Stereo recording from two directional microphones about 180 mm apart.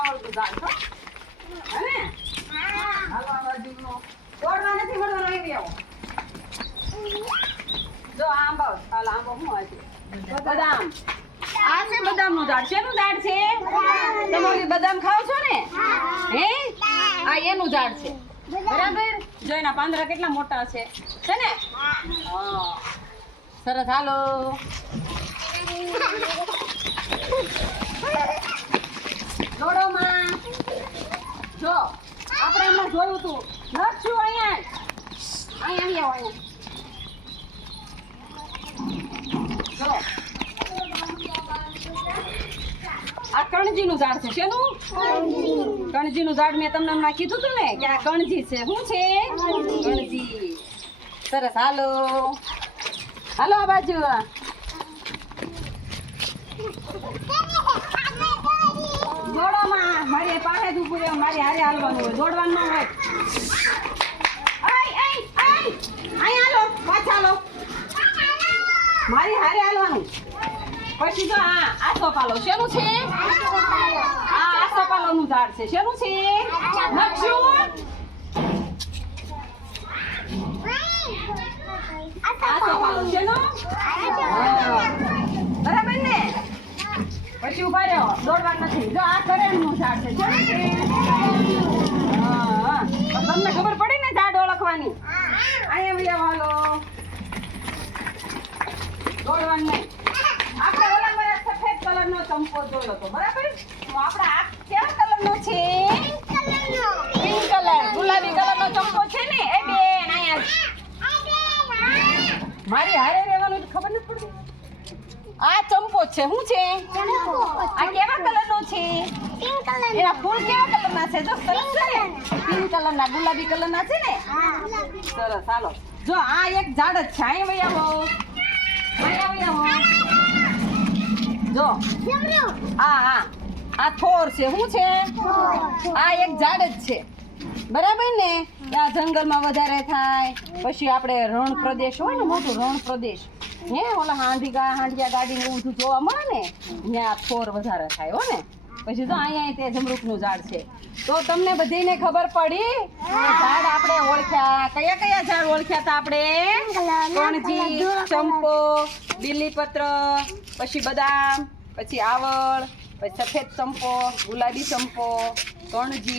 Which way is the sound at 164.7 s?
Centre (ahead or behind).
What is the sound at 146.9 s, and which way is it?
Speech, 30° left (ahead or behind).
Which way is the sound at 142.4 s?
15° left (ahead or behind).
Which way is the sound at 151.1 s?
20° left (ahead or behind).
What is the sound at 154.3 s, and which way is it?
A woman's voice, centre (ahead or behind).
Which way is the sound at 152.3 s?
5° left (ahead or behind).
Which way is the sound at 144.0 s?
20° left (ahead or behind).